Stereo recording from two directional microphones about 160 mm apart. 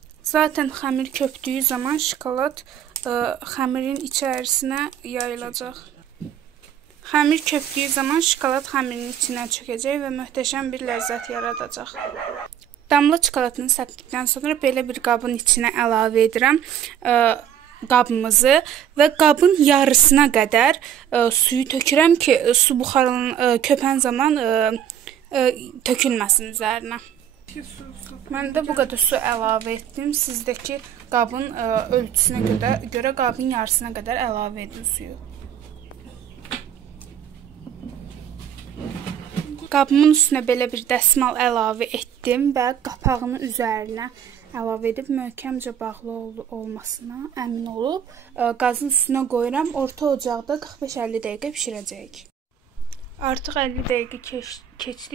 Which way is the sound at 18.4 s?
Centre (ahead or behind).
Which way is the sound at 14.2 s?
10° left (ahead or behind).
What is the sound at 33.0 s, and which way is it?
A woman's voice, 50° right (ahead or behind).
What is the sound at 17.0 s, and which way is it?
Speech, 10° left (ahead or behind).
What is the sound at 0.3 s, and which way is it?
Speech, 5° left (ahead or behind).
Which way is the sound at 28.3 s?
10° right (ahead or behind).